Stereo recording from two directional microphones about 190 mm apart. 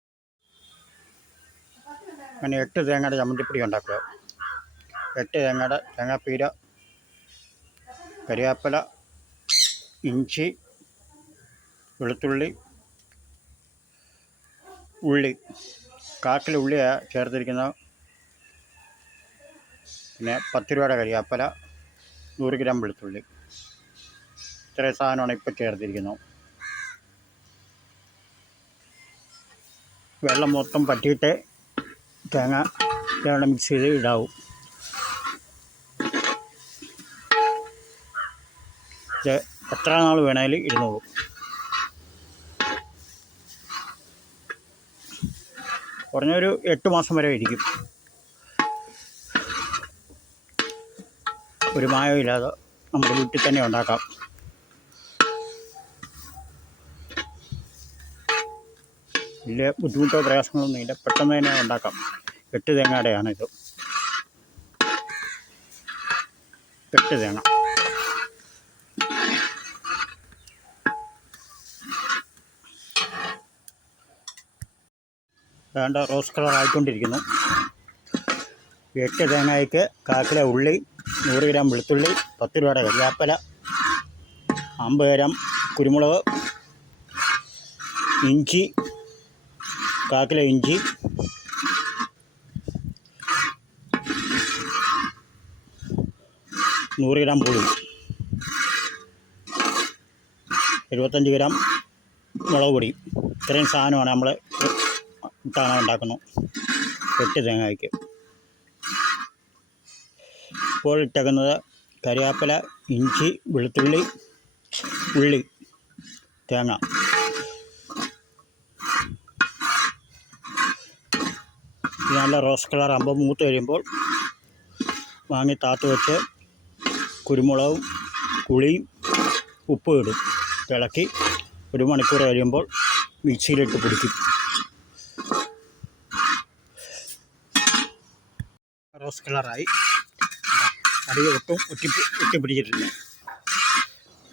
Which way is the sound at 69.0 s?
10° left (ahead or behind).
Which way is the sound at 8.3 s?
5° right (ahead or behind).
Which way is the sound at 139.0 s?
Centre (ahead or behind).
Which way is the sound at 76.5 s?
5° right (ahead or behind).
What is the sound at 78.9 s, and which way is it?
Speech, 10° left (ahead or behind).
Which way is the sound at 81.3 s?
20° left (ahead or behind).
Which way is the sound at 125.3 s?
35° left (ahead or behind).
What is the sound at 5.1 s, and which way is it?
Speech, 5° right (ahead or behind).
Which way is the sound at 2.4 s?
5° right (ahead or behind).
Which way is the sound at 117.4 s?
40° left (ahead or behind).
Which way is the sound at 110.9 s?
35° left (ahead or behind).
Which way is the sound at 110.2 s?
35° left (ahead or behind).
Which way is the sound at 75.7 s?
Centre (ahead or behind).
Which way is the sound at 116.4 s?
35° left (ahead or behind).